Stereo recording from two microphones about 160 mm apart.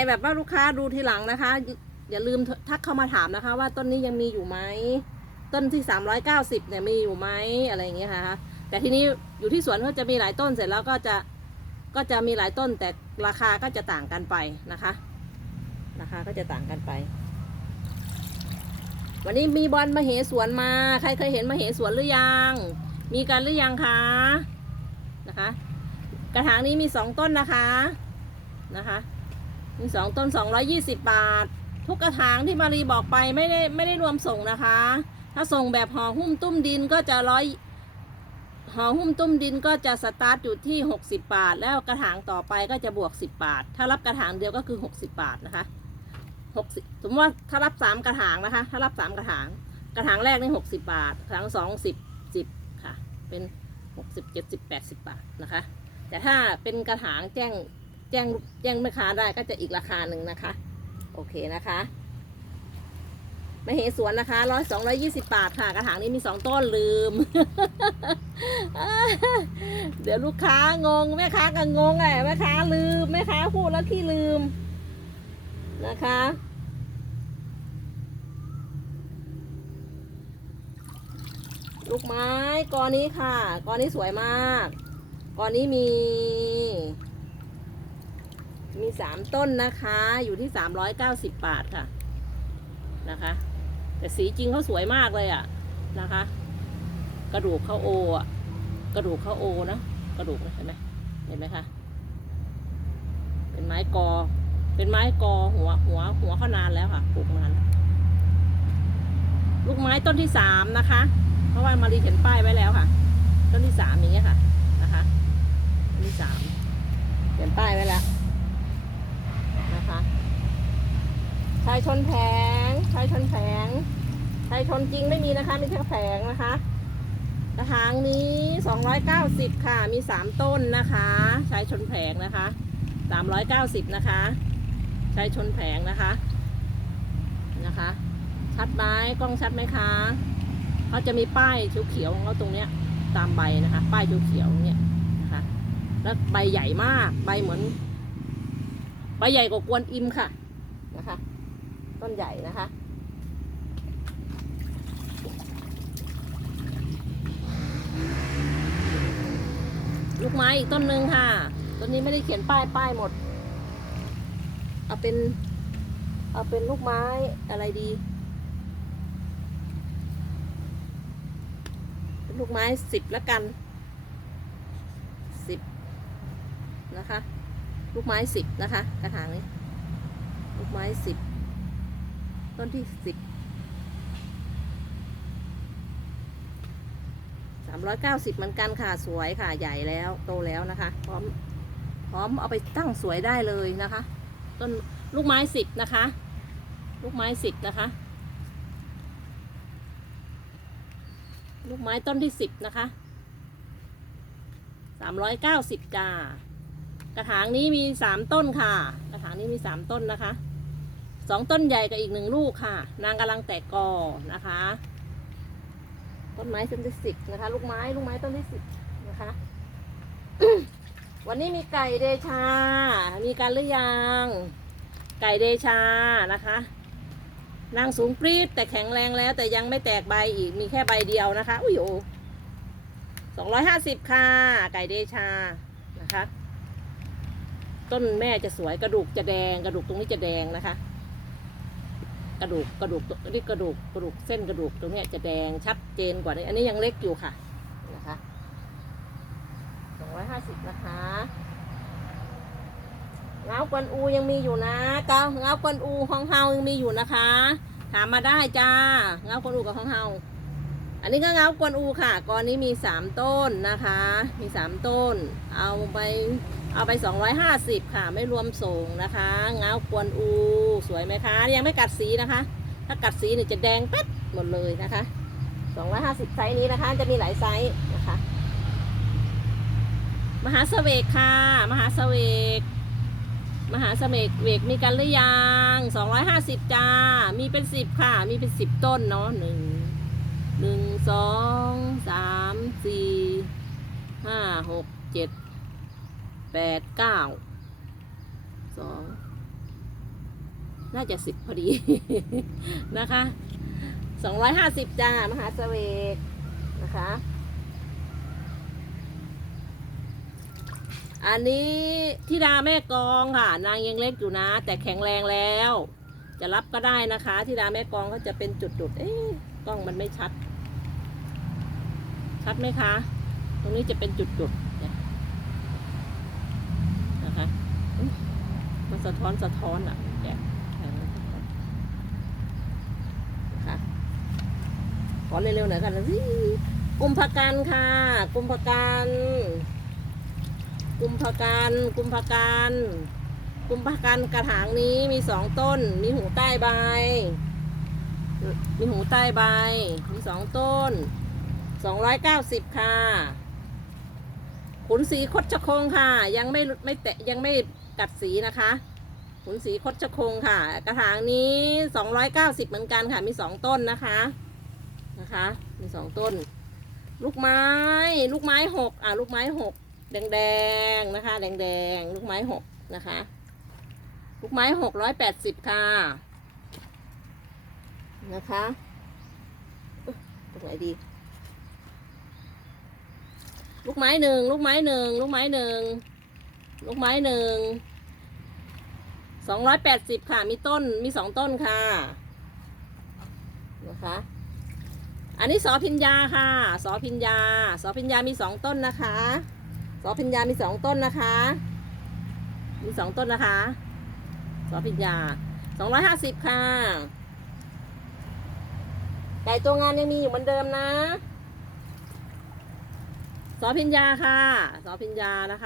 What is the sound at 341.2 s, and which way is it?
Speech, 20° right (ahead or behind).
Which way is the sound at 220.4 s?
20° right (ahead or behind).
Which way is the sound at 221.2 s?
20° right (ahead or behind).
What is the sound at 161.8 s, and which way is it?
Speech, 25° right (ahead or behind).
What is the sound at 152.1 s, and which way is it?
Speech, 15° right (ahead or behind).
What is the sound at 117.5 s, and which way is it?
Speech, 20° right (ahead or behind).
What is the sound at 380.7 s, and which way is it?
Speech, 20° right (ahead or behind).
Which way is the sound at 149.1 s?
25° right (ahead or behind).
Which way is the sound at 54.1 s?
30° right (ahead or behind).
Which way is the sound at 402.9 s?
25° right (ahead or behind).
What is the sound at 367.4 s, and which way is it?
A woman's voice, 20° right (ahead or behind).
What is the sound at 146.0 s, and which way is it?
Speech, 25° right (ahead or behind).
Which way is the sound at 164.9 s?
20° right (ahead or behind).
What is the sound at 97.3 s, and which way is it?
Speech, 30° right (ahead or behind).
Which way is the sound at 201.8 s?
30° right (ahead or behind).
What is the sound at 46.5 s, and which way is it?
Speech, 25° right (ahead or behind).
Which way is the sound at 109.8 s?
30° right (ahead or behind).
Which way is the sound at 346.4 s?
20° right (ahead or behind).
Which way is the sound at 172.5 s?
20° right (ahead or behind).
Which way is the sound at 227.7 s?
25° right (ahead or behind).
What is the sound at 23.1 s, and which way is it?
Speech, 25° right (ahead or behind).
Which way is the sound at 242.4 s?
30° right (ahead or behind).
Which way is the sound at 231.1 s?
25° right (ahead or behind).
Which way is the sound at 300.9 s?
25° right (ahead or behind).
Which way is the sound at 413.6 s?
25° right (ahead or behind).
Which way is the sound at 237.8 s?
25° right (ahead or behind).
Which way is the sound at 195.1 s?
30° right (ahead or behind).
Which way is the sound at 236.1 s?
15° left (ahead or behind).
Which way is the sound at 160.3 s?
25° right (ahead or behind).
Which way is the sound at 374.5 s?
25° right (ahead or behind).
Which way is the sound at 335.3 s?
20° right (ahead or behind).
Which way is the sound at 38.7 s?
30° right (ahead or behind).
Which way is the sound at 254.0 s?
15° right (ahead or behind).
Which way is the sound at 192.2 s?
20° right (ahead or behind).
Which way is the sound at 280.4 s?
25° right (ahead or behind).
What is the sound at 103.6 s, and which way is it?
Speech, 25° right (ahead or behind).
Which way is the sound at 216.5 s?
20° right (ahead or behind).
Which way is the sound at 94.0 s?
30° right (ahead or behind).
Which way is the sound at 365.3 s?
25° right (ahead or behind).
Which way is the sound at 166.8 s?
20° right (ahead or behind).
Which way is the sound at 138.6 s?
25° right (ahead or behind).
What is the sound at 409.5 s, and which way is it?
Speech, 20° right (ahead or behind).